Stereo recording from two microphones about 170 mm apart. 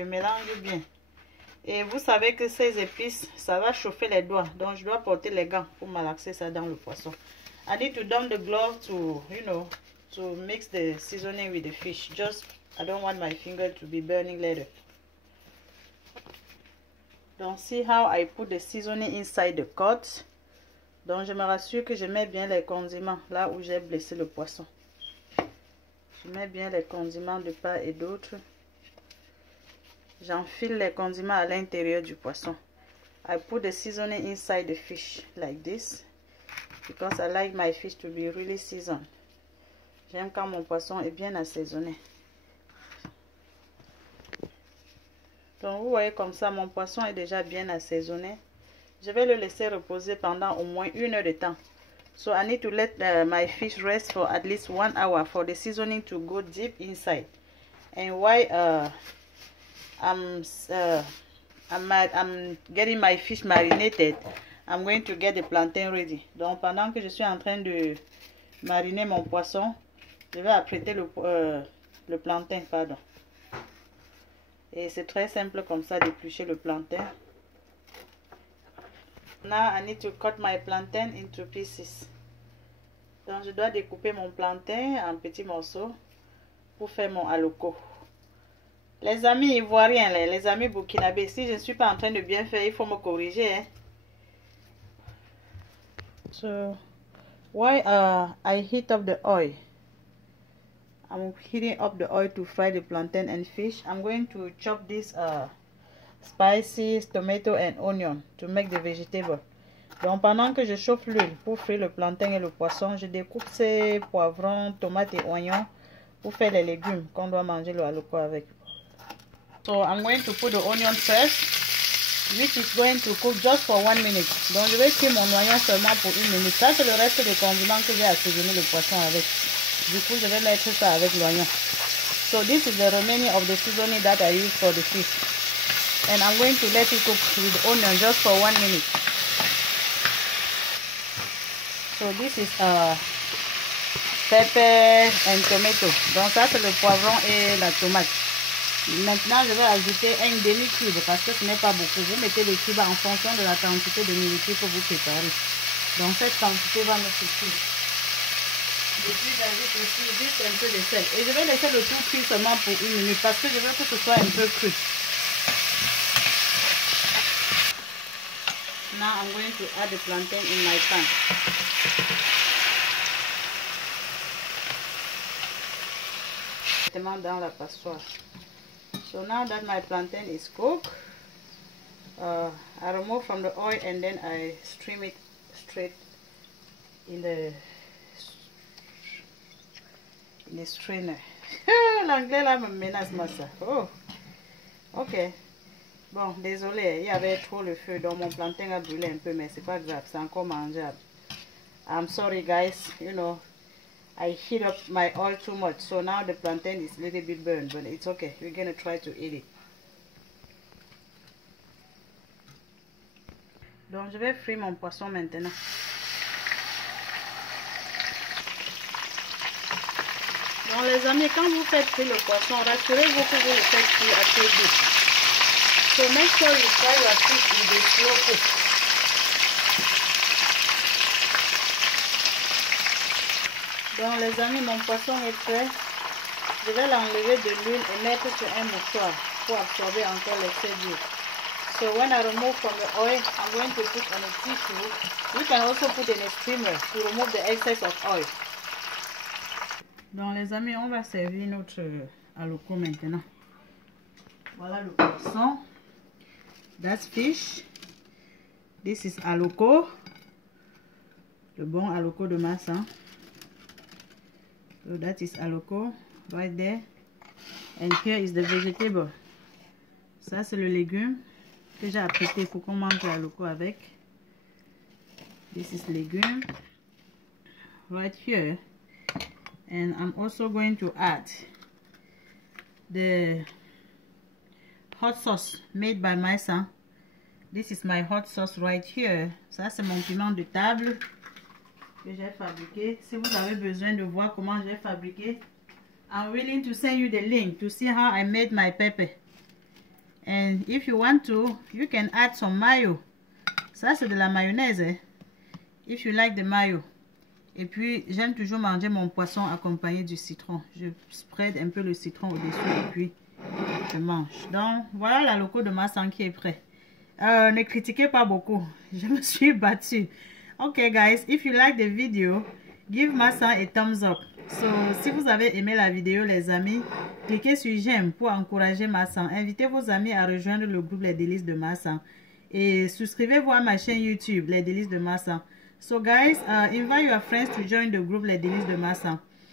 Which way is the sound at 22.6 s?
25° right (ahead or behind).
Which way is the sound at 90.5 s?
40° right (ahead or behind).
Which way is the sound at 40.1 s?
25° right (ahead or behind).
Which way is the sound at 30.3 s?
15° right (ahead or behind).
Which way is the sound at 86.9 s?
35° right (ahead or behind).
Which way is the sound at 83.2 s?
35° right (ahead or behind).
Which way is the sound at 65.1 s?
30° right (ahead or behind).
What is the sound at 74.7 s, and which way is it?
Speech, 30° right (ahead or behind).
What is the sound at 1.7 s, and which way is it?
Speech, 45° right (ahead or behind).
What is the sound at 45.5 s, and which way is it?
Speech, 25° right (ahead or behind).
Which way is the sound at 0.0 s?
45° right (ahead or behind).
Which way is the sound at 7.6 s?
40° right (ahead or behind).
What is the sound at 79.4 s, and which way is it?
Speech, 40° right (ahead or behind).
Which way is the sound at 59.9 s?
30° right (ahead or behind).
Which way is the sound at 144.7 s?
Centre (ahead or behind).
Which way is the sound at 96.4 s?
40° right (ahead or behind).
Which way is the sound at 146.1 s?
5° right (ahead or behind).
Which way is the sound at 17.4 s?
35° right (ahead or behind).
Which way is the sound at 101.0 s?
15° right (ahead or behind).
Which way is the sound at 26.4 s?
20° right (ahead or behind).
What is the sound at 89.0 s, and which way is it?
Speech, 35° right (ahead or behind).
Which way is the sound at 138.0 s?
15° right (ahead or behind).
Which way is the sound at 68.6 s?
45° right (ahead or behind).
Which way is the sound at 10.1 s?
30° right (ahead or behind).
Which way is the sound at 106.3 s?
30° right (ahead or behind).